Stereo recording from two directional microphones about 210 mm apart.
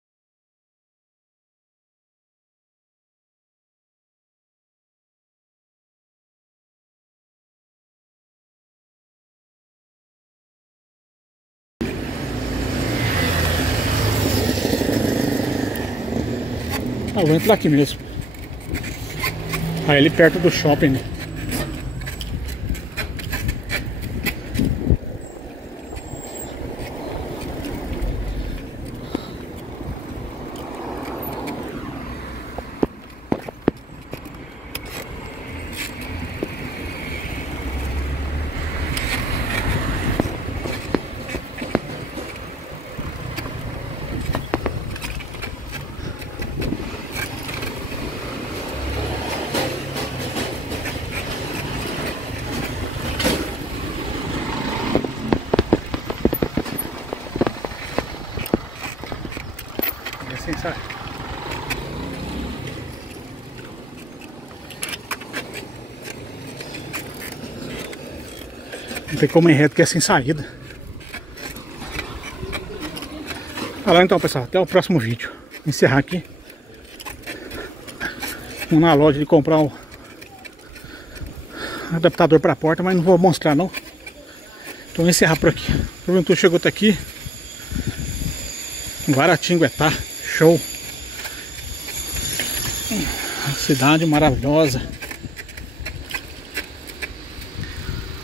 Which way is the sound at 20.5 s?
20° left (ahead or behind).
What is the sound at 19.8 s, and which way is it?
Speech, 10° left (ahead or behind).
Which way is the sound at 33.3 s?
Centre (ahead or behind).